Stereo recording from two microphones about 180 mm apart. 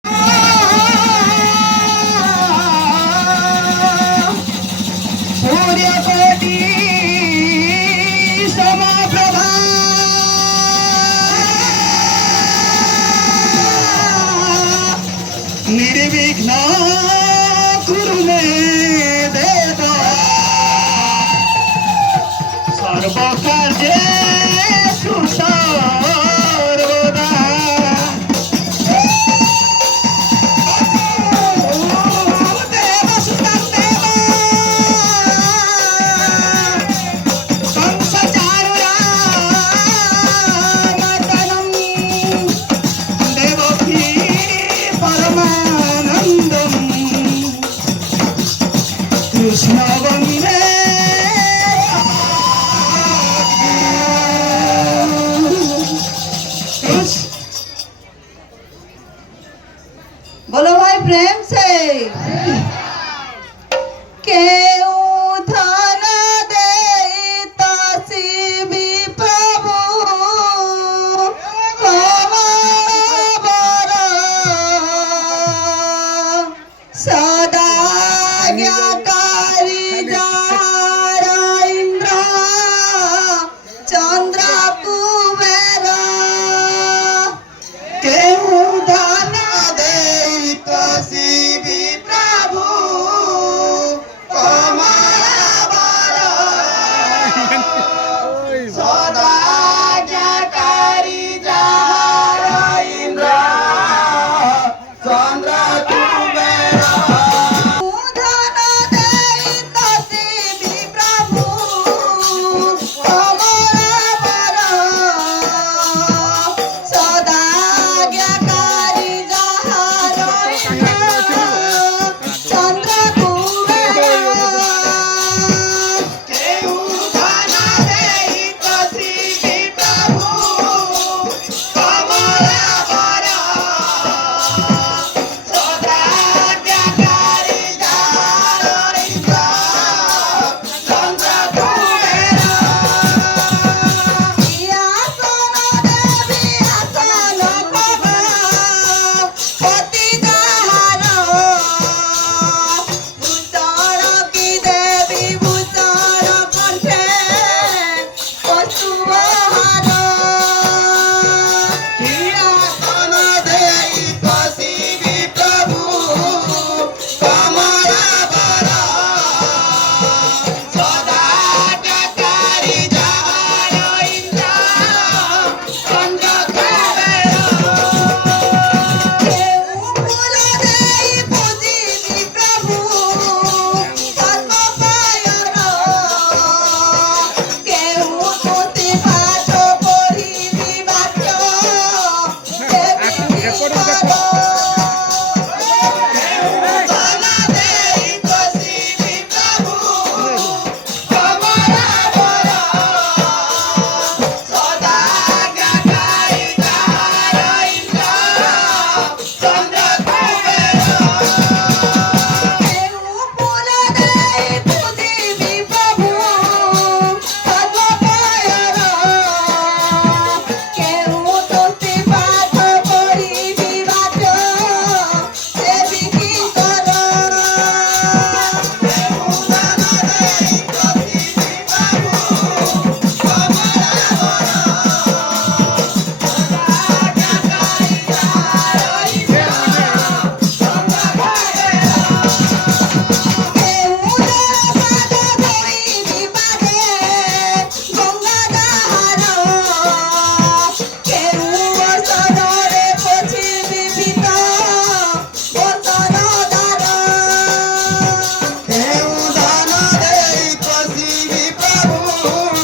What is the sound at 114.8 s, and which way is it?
Child singing, 85° right.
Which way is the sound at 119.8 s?
70° right (ahead or behind).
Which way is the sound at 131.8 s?
70° right (ahead or behind).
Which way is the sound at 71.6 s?
85° right.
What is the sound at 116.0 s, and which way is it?
Music, 85° right.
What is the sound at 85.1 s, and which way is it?
Music, 80° right.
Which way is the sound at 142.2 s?
85° right.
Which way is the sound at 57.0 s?
60° right (ahead or behind).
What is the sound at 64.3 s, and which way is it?
Child singing, 90° right.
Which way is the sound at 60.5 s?
65° right (ahead or behind).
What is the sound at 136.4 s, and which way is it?
Music, 65° right (ahead or behind).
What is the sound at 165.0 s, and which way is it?
Music, 80° right.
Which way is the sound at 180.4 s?
65° right (ahead or behind).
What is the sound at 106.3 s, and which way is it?
Music, 40° left (ahead or behind).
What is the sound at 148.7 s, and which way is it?
Music, 65° right (ahead or behind).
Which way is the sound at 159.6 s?
75° right (ahead or behind).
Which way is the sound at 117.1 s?
75° right (ahead or behind).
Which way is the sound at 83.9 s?
75° right (ahead or behind).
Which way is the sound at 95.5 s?
75° right (ahead or behind).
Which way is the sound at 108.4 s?
75° right (ahead or behind).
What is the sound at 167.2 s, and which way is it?
Music, 80° right.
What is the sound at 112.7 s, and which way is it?
Music, 80° right.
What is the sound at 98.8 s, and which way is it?
Music, 70° right (ahead or behind).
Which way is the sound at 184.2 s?
70° right (ahead or behind).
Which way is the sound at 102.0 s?
25° right (ahead or behind).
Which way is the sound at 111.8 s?
80° right.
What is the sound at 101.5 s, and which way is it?
Choir, 30° right (ahead or behind).